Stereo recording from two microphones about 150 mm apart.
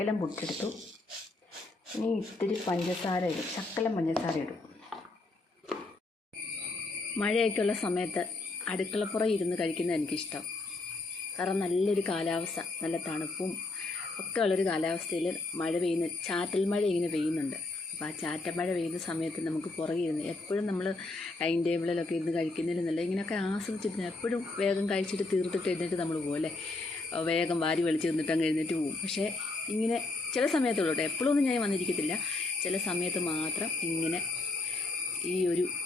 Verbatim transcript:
ഏലം പൊടിച്ചെടുത്തു. ഇനി ഇത്തിരി പഞ്ചസാര ഇടും, ശക്കലം പഞ്ചസാര ഇടും. മഴയൊക്കെയുള്ള സമയത്ത് അടുക്കളപ്പുറം ഇരുന്ന് കഴിക്കുന്നത് എനിക്കിഷ്ടം. കാരണം നല്ലൊരു കാലാവസ്ഥ, നല്ല തണുപ്പും ഒക്കെ ഉള്ളൊരു കാലാവസ്ഥയിൽ മഴ പെയ്യുന്ന ചാറ്റൽ മഴ ഇങ്ങനെ പെയ്യുന്നുണ്ട്. അപ്പോൾ ആ ചാറ്റമഴ പെയ്യുന്ന സമയത്ത് നമുക്ക് പുറകെ ഇരുന്ന് എപ്പോഴും നമ്മൾ ടൈം ടേബിളിലൊക്കെ ഇരുന്ന് കഴിക്കുന്നതിൽ നല്ല ഇങ്ങനെയൊക്കെ ആസ്വദിച്ചിട്ട് എപ്പോഴും വേഗം കഴിച്ചിട്ട് തീർത്തിട്ട് എഴുന്നേറ്റ് നമ്മൾ പോകും അല്ലേ, വേഗം വാരി വലിച്ച് നിന്നിട്ട് അങ്ങ് എഴുന്നേറ്റ് പോകും. പക്ഷേ ഇങ്ങനെ ചില സമയത്തുള്ളൂ കേട്ടോ, എപ്പോഴൊന്നും ഞാൻ വന്നിരിക്കത്തില്ല, ചില സമയത്ത് മാത്രം ഇങ്ങനെ ഈ ഒരു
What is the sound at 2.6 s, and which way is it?
Speech, 20° left (ahead or behind).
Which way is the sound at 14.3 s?
5° left (ahead or behind).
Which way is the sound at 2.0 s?
40° left (ahead or behind).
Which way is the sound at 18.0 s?
5° left (ahead or behind).